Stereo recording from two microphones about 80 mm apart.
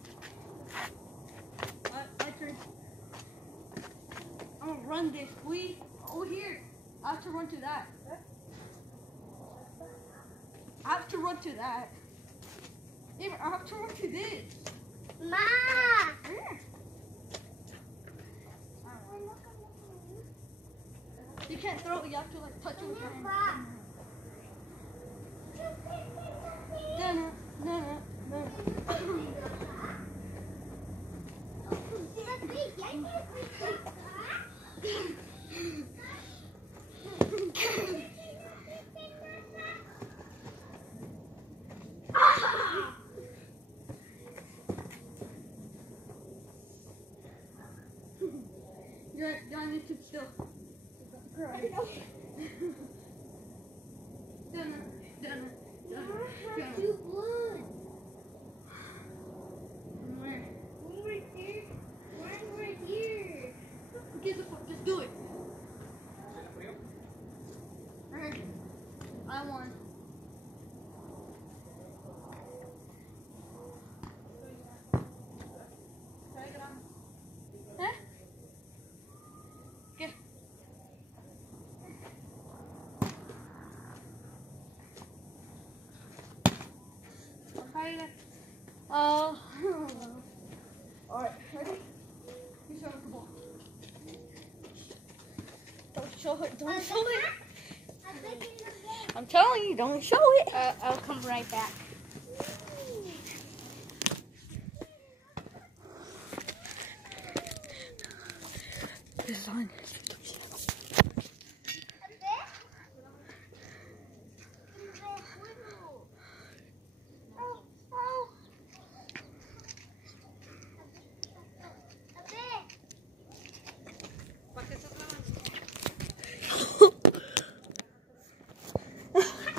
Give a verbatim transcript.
I, I turn. I'm gonna run this. We over here. I have to run to that. I have to run to that. Even I have to run to this. Ma. Yeah. You can't throw it. You have to like touch it with your hand. No, no, no, no. You're, you're on YouTube still. Girl. Done it, done it, done it. Too blood. Where? One right here. One right here. Get the fuck, just do it. Right. I won. Huh? Okay. Uh, alright, ready? You show the ball. Don't show it, don't show it. I'm telling you, don't show it. Uh, I'll come right back. This is on.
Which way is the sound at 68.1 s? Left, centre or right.
Centre.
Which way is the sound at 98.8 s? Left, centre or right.
Centre.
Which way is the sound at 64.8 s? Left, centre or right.
Centre.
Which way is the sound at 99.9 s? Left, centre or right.
Left.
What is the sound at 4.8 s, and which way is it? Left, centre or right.
A woman's voice, right.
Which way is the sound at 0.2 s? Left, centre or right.
Centre.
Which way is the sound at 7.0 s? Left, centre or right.
Centre.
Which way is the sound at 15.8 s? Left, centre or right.
Centre.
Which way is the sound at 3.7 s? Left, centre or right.
Right.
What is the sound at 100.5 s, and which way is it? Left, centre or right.
Speech, centre.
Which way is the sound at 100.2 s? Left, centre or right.
Left.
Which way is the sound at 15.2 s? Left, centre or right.
Centre.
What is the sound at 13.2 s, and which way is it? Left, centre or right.
Speech, centre.